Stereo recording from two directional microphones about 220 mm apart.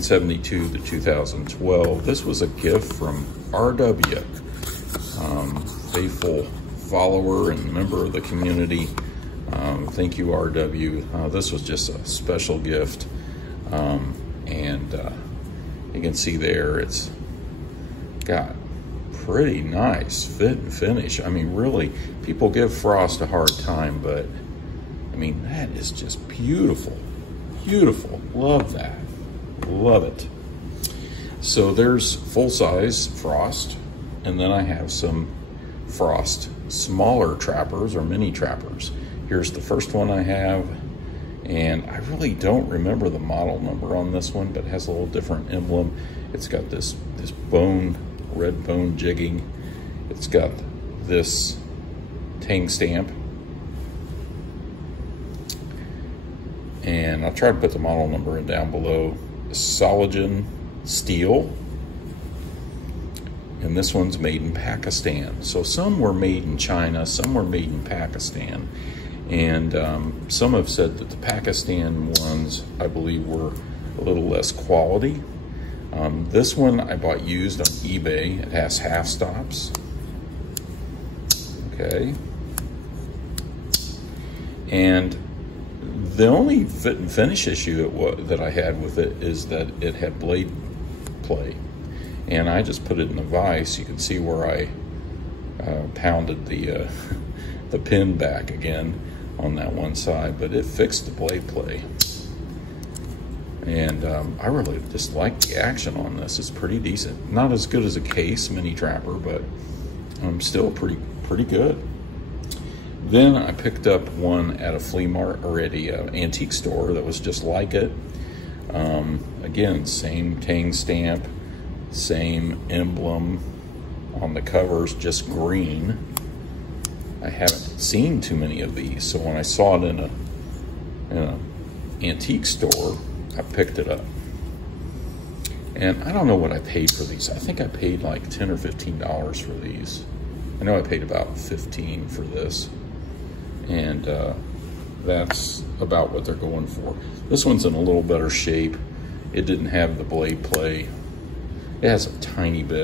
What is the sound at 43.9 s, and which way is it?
Speech, 15° left (ahead or behind).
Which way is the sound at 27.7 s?
25° left (ahead or behind).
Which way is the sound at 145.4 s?
25° left (ahead or behind).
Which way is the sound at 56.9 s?
20° left (ahead or behind).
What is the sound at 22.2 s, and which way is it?
Speech, 15° left (ahead or behind).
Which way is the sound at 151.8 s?
20° left (ahead or behind).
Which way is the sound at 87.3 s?
15° left (ahead or behind).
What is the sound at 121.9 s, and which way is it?
Speech, 15° left (ahead or behind).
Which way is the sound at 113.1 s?
25° left (ahead or behind).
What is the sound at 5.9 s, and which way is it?
Speech, 15° left (ahead or behind).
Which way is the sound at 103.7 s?
20° left (ahead or behind).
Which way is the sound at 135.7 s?
15° left (ahead or behind).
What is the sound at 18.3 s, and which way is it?
Speech, 15° left (ahead or behind).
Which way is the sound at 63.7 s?
15° left (ahead or behind).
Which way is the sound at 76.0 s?
15° left (ahead or behind).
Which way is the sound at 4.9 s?
20° left (ahead or behind).